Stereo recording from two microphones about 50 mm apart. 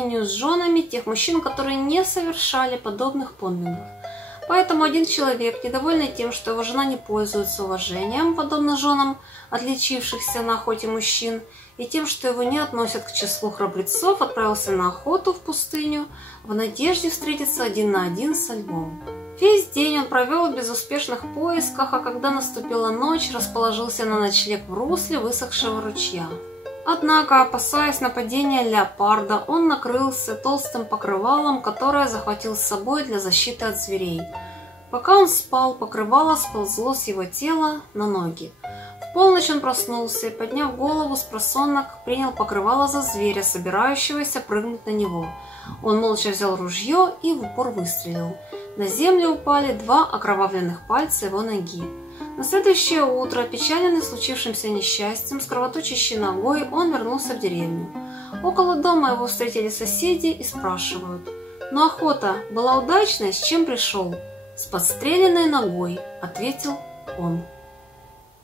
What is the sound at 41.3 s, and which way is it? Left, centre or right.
A woman's voice, left.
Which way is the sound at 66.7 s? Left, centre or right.
Centre.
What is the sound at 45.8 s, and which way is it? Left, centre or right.
Speech, left.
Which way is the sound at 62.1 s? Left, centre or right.
Left.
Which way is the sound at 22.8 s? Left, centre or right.
Left.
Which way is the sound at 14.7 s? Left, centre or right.
Centre.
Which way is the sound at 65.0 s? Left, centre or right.
Left.